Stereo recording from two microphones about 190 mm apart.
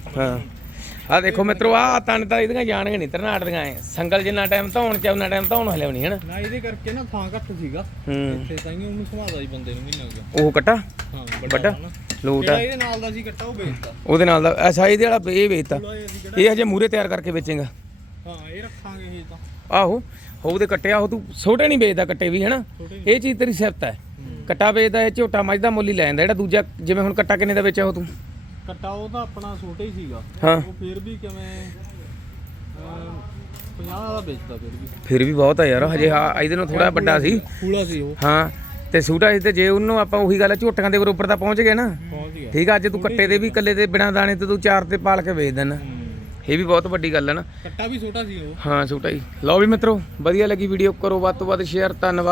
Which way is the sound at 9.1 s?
50° right (ahead or behind).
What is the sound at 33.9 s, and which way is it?
Speech, 10° right (ahead or behind).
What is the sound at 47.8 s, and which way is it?
Speech, 65° right (ahead or behind).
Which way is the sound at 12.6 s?
55° right (ahead or behind).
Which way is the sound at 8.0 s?
Centre (ahead or behind).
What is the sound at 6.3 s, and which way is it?
Speech, 55° right (ahead or behind).